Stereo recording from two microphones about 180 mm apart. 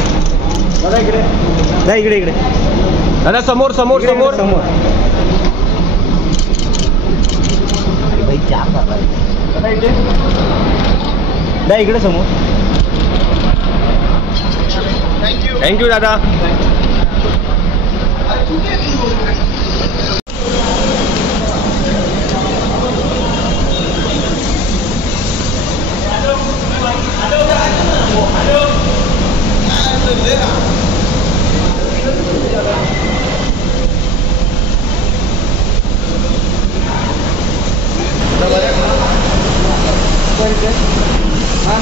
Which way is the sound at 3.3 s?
20° right (ahead or behind).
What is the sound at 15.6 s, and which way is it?
A man's voice, 15° right (ahead or behind).